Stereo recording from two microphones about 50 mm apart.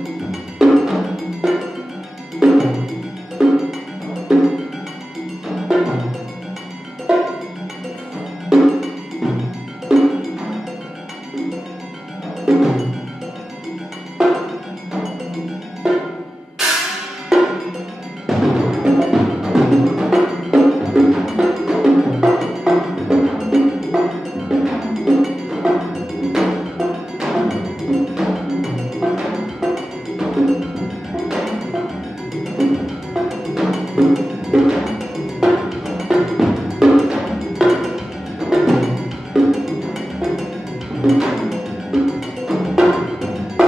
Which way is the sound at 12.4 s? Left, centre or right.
Centre.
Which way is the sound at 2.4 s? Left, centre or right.
Centre.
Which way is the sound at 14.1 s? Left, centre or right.
Centre.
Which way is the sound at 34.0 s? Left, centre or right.
Centre.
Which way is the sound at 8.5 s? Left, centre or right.
Centre.